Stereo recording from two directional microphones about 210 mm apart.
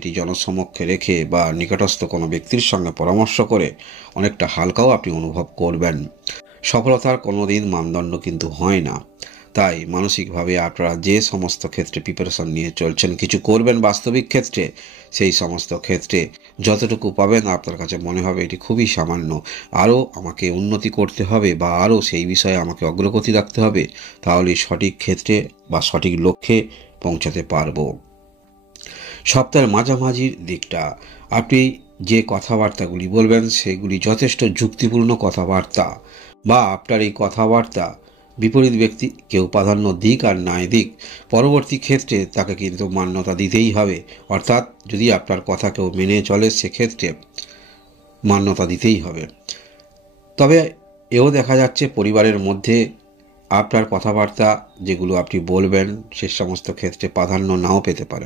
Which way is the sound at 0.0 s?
35° right (ahead or behind).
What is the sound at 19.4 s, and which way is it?
Speech, 35° right (ahead or behind).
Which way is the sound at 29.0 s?
30° right (ahead or behind).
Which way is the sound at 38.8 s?
35° right (ahead or behind).